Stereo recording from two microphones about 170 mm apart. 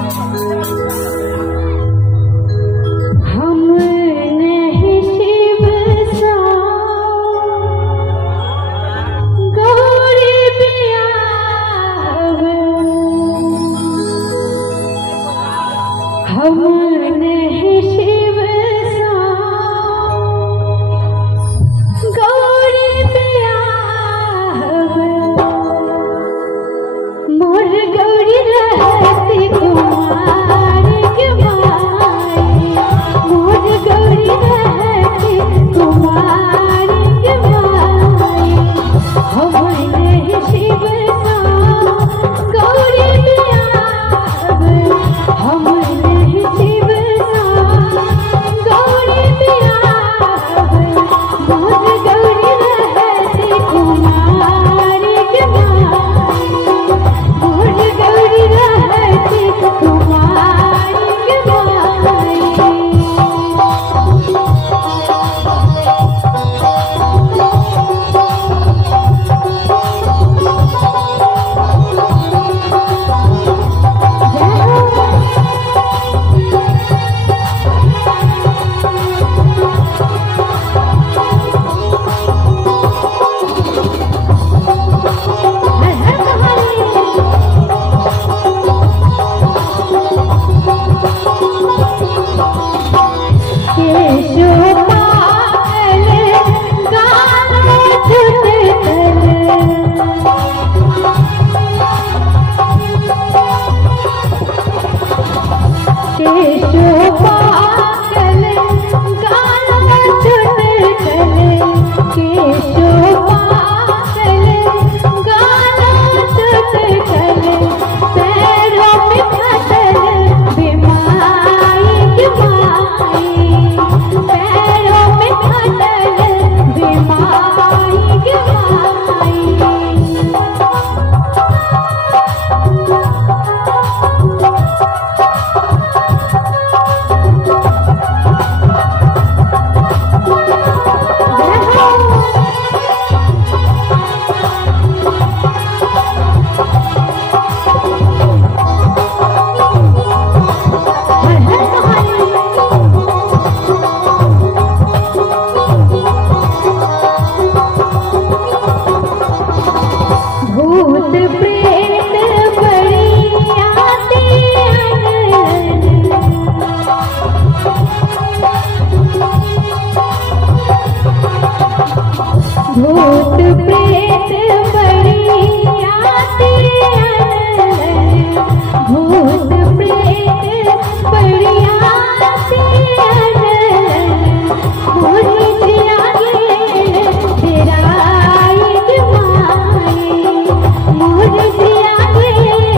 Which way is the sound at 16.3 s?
30° left (ahead or behind).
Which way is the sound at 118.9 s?
30° left (ahead or behind).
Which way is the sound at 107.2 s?
35° left (ahead or behind).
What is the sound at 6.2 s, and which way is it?
Music, 40° left (ahead or behind).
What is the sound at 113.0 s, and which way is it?
Music, 40° left (ahead or behind).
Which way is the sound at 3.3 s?
35° left (ahead or behind).